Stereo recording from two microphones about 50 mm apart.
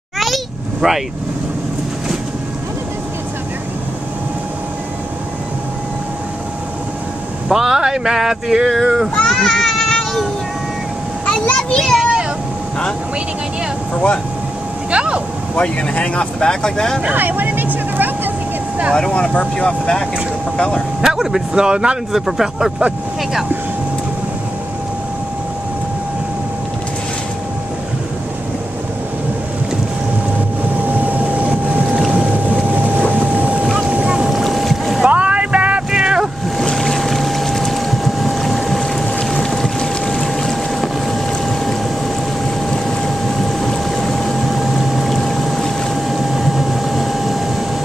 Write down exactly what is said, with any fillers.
Right? Right. Bye, Matthew. Bye. I love you. Huh? I'm waiting on you. For what? To go. What, you gonna hang off the back like that? No, or? I want to make sure the rope doesn't get stuck. Well, I don't want to burp you off the back into the propeller. That would have been no, not into the propeller, but. Okay, go.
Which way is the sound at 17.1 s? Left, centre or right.
Right.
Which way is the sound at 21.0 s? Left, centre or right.
Centre.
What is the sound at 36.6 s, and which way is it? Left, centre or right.
Boat, centre.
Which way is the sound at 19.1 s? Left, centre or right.
Centre.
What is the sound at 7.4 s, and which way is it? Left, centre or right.
Speech, centre.